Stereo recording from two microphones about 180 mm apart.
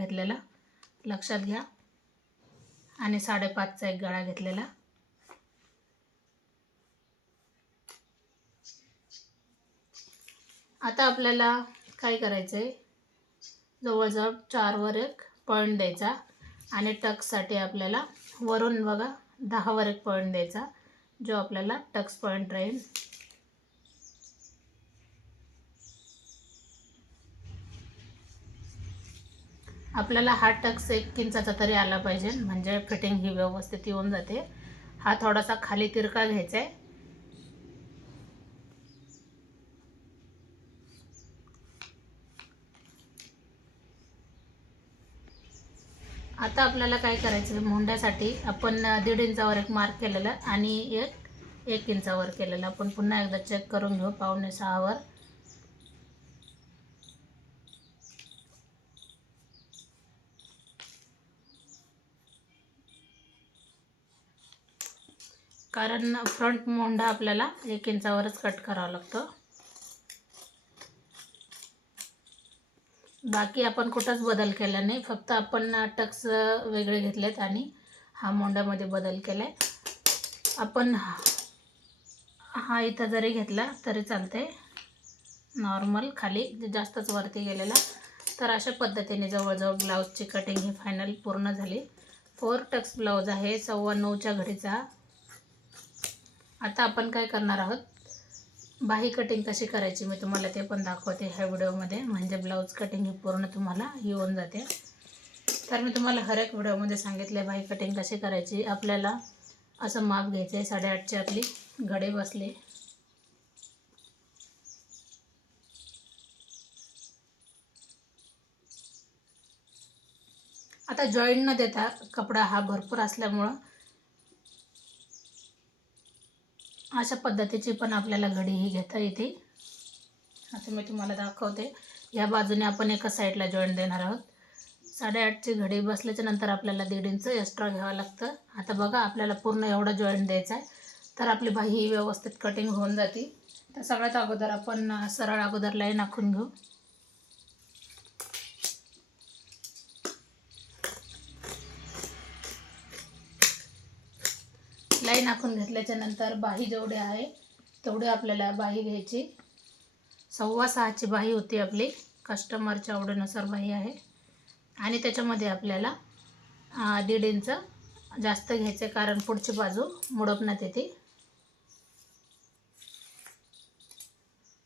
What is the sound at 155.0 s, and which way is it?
A woman's voice, 10° right (ahead or behind).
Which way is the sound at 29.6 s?
15° right (ahead or behind).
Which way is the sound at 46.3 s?
15° right (ahead or behind).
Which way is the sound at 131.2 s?
15° right (ahead or behind).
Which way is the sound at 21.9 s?
15° right (ahead or behind).